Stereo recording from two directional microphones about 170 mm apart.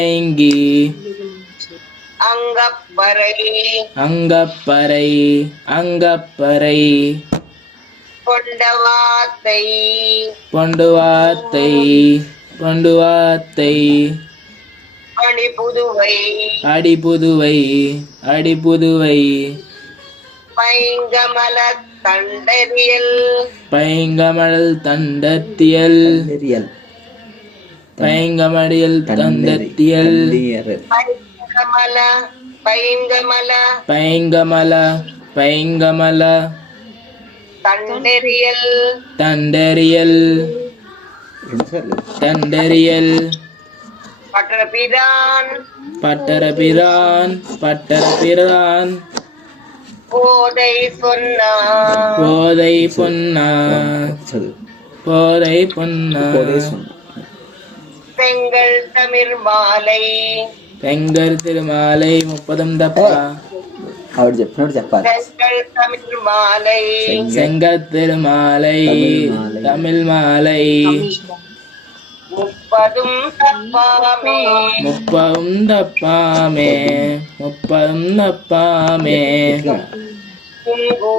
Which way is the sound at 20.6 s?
50° right (ahead or behind).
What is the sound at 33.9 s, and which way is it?
Mantra, 35° right (ahead or behind).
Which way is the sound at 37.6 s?
40° right (ahead or behind).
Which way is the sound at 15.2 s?
45° right (ahead or behind).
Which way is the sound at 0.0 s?
35° right (ahead or behind).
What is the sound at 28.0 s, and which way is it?
Mantra, 35° right (ahead or behind).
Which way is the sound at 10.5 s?
30° right (ahead or behind).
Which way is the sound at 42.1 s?
30° right (ahead or behind).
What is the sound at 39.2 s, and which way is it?
Mantra, 35° right (ahead or behind).